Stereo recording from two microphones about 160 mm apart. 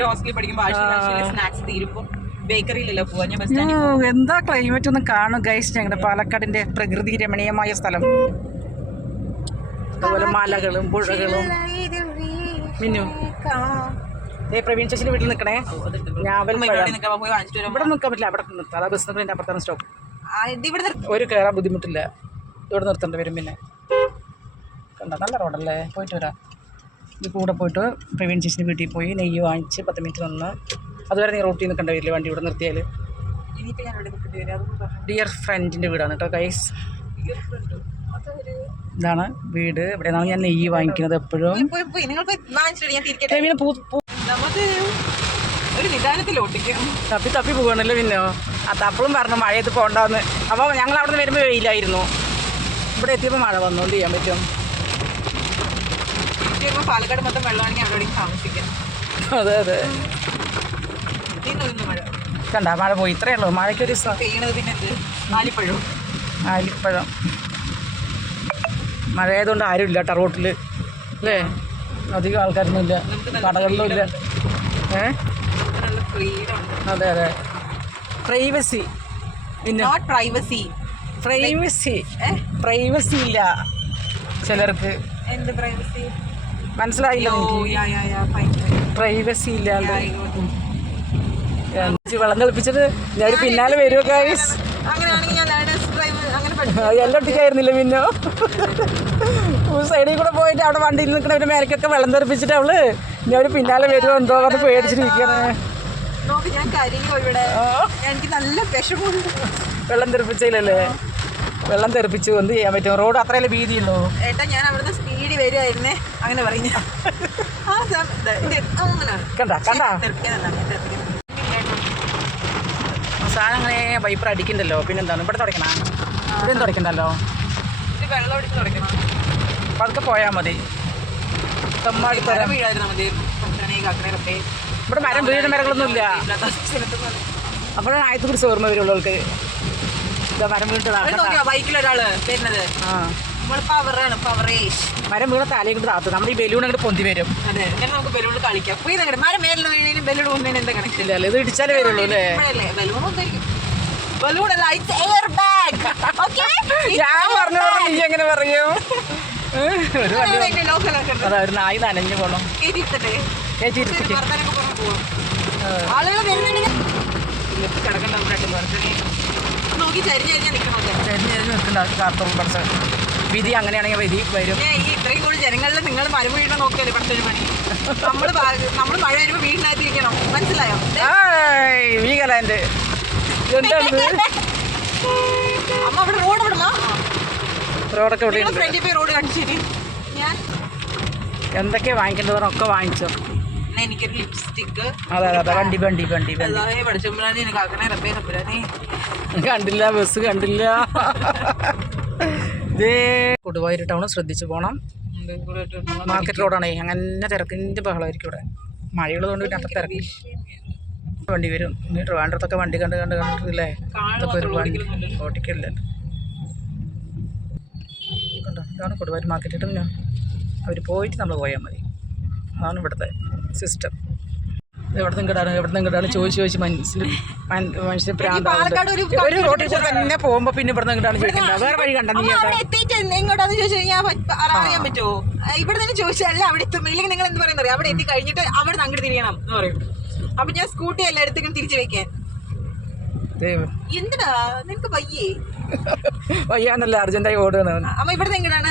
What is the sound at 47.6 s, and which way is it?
Speech, 5° left (ahead or behind).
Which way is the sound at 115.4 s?
20° left (ahead or behind).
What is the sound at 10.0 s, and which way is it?
Speech, 15° right (ahead or behind).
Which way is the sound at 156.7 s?
5° right (ahead or behind).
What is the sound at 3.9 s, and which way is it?
Speech, 10° left (ahead or behind).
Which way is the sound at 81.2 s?
45° right (ahead or behind).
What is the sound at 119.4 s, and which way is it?
Speech, 25° left (ahead or behind).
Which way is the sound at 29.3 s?
30° left (ahead or behind).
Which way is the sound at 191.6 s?
10° left (ahead or behind).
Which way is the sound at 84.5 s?
15° right (ahead or behind).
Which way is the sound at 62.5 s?
5° left (ahead or behind).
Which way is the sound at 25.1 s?
20° left (ahead or behind).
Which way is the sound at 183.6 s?
15° right (ahead or behind).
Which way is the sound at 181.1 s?
10° left (ahead or behind).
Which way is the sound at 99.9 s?
20° right (ahead or behind).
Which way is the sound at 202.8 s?
15° left (ahead or behind).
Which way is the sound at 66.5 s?
5° left (ahead or behind).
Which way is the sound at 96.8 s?
10° right (ahead or behind).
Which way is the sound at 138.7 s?
20° right (ahead or behind).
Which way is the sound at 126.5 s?
30° right (ahead or behind).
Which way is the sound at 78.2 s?
20° right (ahead or behind).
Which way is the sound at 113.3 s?
20° right (ahead or behind).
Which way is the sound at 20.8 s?
5° left (ahead or behind).